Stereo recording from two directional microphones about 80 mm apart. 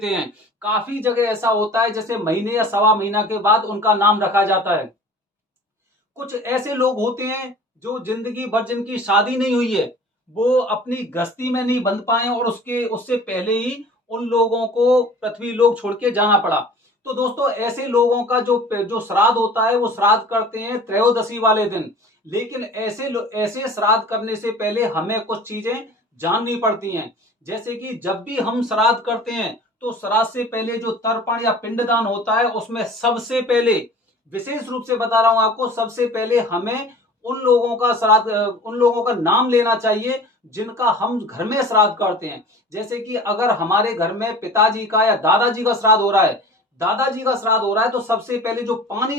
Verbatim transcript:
हैं। काफी जगह ऐसा होता है जैसे महीने या सवा महीना के बाद उनका नाम रखा जाता है। कुछ ऐसे लोग होते हैं जो जिंदगी भर जिनकी शादी नहीं हुई है, वो अपनी गृहस्थी में नहीं बंध पाए और उसके उससे पहले ही उन लोगों को पृथ्वी लोक छोड़ के जाना पड़ा। तो दोस्तों ऐसे लोगों का जो जो श्राद्ध होता है वो श्राद्ध करते हैं त्रयोदशी वाले दिन। लेकिन ऐसे ऐसे श्राद्ध करने से पहले हमें कुछ चीजें जाननी पड़ती हैं, जैसे कि जब भी हम श्राद्ध करते हैं तो श्राद्ध से पहले जो तर्पण या पिंडदान होता है उसमें सबसे पहले, विशेष रूप से बता रहा हूं आपको, सबसे पहले हमें उन लोगों का श्राद्ध उन लोगों का नाम लेना चाहिए जिनका हम घर में श्राद्ध करते हैं। जैसे कि अगर हमारे घर में पिताजी का या दादाजी का श्राद्ध हो रहा है दादाजी का श्राद्ध हो रहा है तो सबसे पहले जो पानी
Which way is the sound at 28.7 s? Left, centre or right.
Centre.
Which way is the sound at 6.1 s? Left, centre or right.
Right.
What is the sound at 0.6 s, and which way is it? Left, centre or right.
Speech, right.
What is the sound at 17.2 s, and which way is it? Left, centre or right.
Speech, right.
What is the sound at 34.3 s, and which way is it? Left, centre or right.
Speech, right.